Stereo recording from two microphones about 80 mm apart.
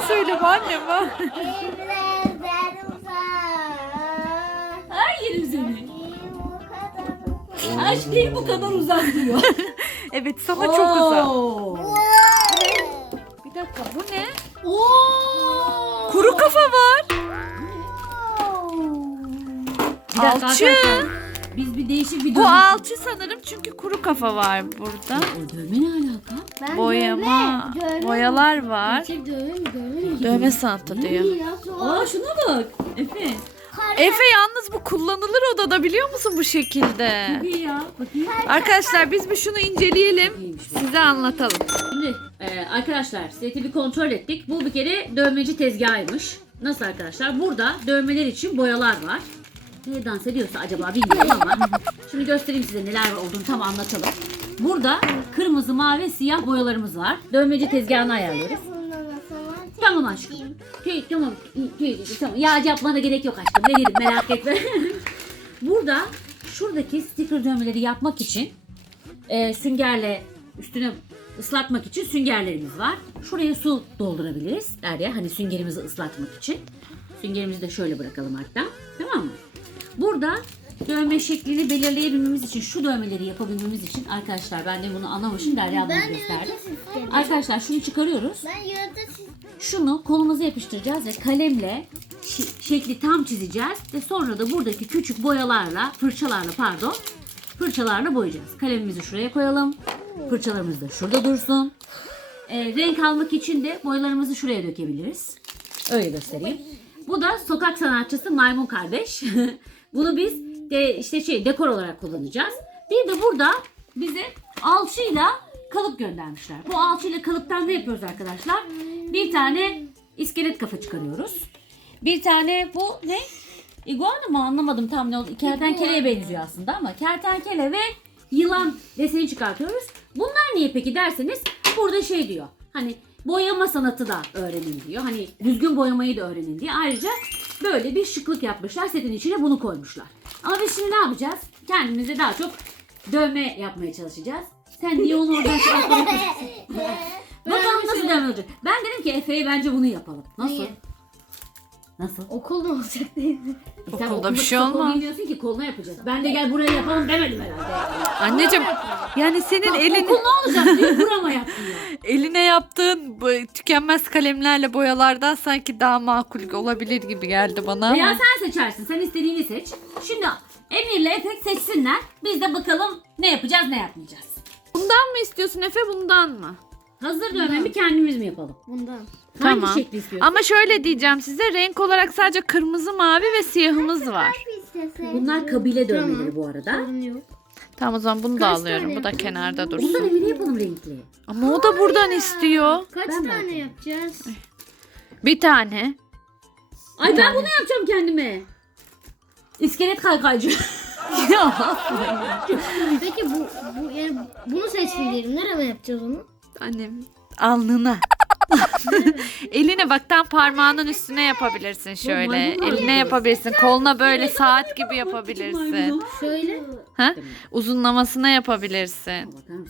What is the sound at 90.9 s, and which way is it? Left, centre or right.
Speech, left.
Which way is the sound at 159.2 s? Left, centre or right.
Left.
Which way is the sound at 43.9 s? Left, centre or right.
Centre.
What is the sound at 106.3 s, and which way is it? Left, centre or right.
Speech, right.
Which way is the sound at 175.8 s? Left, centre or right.
Right.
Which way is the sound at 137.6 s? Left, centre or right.
Centre.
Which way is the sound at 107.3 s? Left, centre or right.
Left.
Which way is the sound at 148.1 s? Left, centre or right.
Centre.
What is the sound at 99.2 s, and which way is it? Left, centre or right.
Speech, centre.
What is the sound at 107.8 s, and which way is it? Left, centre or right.
A woman's voice, centre.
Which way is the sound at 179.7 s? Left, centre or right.
Centre.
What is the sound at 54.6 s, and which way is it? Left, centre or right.
Speech, left.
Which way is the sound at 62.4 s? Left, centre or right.
Centre.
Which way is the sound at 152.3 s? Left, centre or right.
Left.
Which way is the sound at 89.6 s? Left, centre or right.
Left.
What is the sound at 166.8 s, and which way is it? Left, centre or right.
Speech, left.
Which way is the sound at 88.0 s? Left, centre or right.
Left.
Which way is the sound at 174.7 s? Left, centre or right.
Right.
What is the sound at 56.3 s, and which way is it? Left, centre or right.
Speech, centre.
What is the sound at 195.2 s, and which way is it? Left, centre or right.
A woman's voice, centre.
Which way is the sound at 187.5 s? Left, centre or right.
Left.